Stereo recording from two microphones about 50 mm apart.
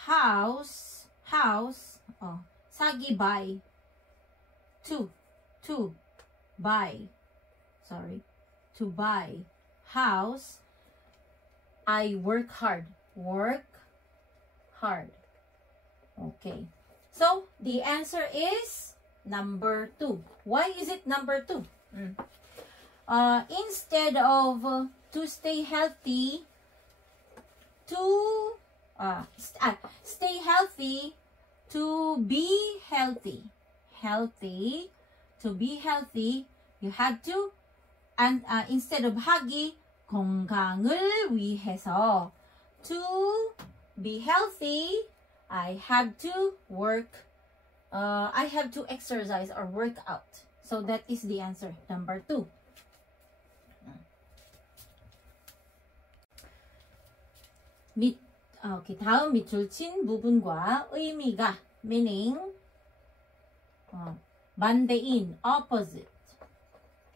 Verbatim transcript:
house, house, oh, Sagi buy, to, to, buy, sorry, to buy, house, I work hard, work hard, okay. So, the answer is number two. Why is it number two? Mm. Uh, instead of uh, to stay healthy, to uh, st uh, stay healthy, to be healthy, healthy, to be healthy, you had to, and uh, instead of 하기, 건강을 위해서, to be healthy, I have to work, uh, I have to exercise or work out. So that is the answer, number two. 밑, okay, 다음 밑줄 친 부분과 의미가, meaning, 어, 반대인, opposite.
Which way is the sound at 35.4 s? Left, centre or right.
Left.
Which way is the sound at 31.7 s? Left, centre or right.
Left.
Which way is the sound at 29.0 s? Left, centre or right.
Left.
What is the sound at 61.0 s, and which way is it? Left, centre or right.
A woman's voice, left.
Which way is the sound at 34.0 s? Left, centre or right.
Left.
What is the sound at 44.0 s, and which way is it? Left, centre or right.
A woman's voice, left.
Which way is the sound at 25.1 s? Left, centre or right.
Left.